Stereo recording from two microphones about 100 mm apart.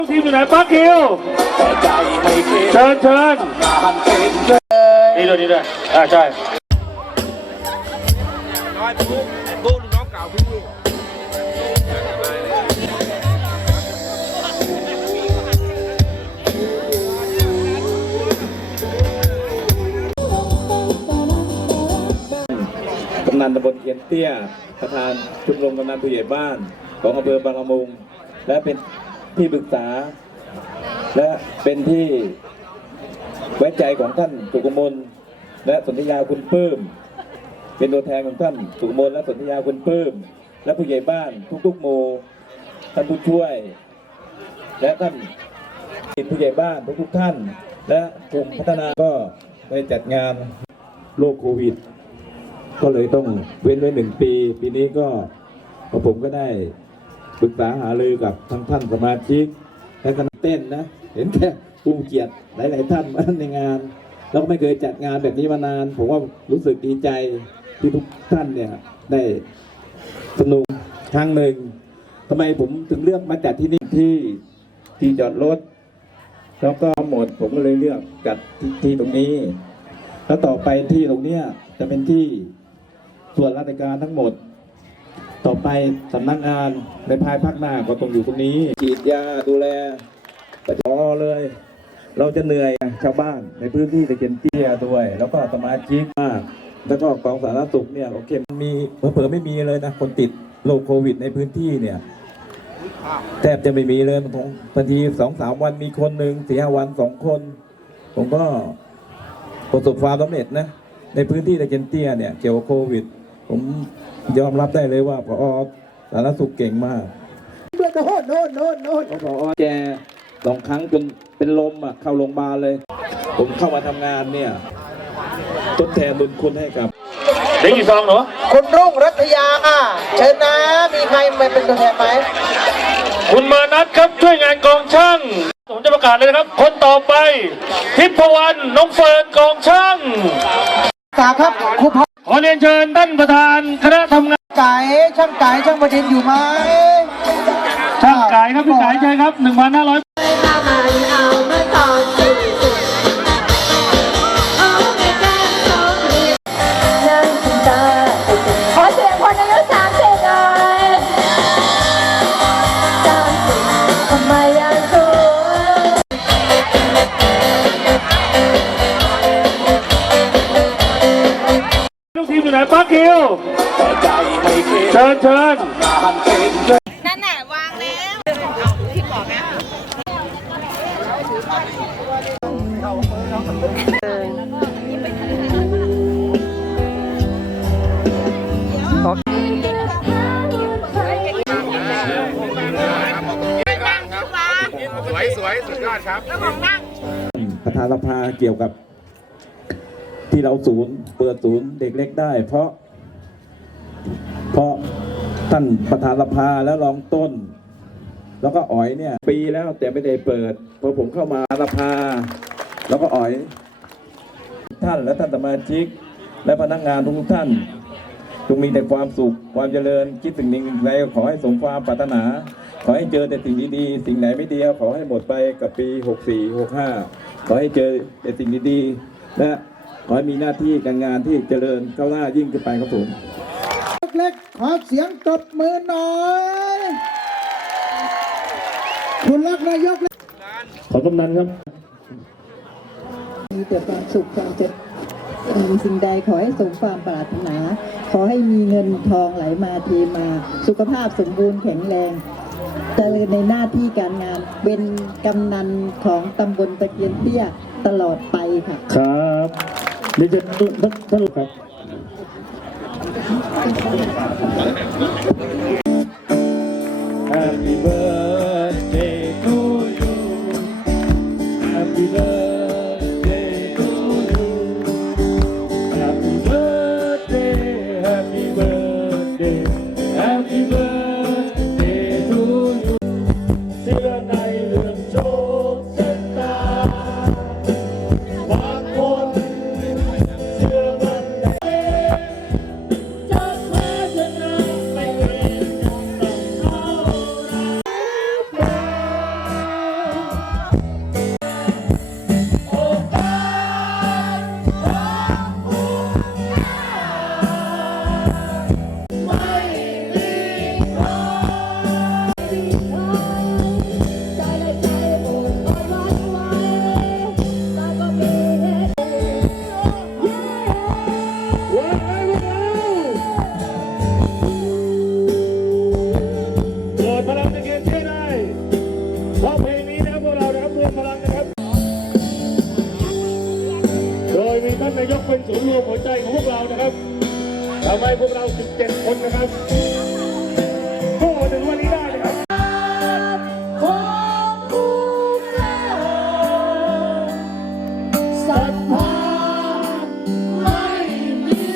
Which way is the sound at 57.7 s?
40° left (ahead or behind).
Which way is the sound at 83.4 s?
45° left (ahead or behind).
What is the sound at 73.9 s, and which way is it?
Speech, 15° left (ahead or behind).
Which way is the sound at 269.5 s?
45° left (ahead or behind).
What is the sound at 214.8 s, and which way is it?
A man's voice, 30° left (ahead or behind).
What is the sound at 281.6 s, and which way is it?
Music, 50° left (ahead or behind).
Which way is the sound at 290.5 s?
35° left (ahead or behind).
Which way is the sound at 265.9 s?
40° left (ahead or behind).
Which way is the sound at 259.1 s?
50° left (ahead or behind).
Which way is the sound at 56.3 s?
40° left (ahead or behind).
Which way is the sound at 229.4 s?
45° left (ahead or behind).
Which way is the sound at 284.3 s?
35° left (ahead or behind).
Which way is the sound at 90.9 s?
40° right (ahead or behind).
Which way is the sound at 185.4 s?
30° right (ahead or behind).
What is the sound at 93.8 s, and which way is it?
A man's voice, 45° right (ahead or behind).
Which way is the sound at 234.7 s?
35° right (ahead or behind).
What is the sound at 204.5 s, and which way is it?
Speech, 45° left (ahead or behind).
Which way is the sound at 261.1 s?
55° left (ahead or behind).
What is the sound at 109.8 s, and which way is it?
A man's voice, 30° left (ahead or behind).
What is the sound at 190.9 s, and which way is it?
Music, 5° left (ahead or behind).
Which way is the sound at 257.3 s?
40° left (ahead or behind).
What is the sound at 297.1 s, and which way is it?
Music, 45° left (ahead or behind).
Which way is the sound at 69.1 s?
35° left (ahead or behind).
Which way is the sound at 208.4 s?
35° left (ahead or behind).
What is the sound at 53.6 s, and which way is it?
Speech, 40° left (ahead or behind).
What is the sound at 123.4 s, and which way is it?
A man's voice, 50° left (ahead or behind).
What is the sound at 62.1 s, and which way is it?
Speech, 35° left (ahead or behind).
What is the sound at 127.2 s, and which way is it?
A man's voice, centre (ahead or behind).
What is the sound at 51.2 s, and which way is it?
Speech, 45° left (ahead or behind).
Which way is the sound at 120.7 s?
Centre (ahead or behind).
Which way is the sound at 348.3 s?
25° right (ahead or behind).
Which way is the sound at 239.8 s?
45° right (ahead or behind).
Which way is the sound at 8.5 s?
25° right (ahead or behind).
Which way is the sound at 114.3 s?
35° left (ahead or behind).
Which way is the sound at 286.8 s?
40° left (ahead or behind).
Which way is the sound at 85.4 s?
45° left (ahead or behind).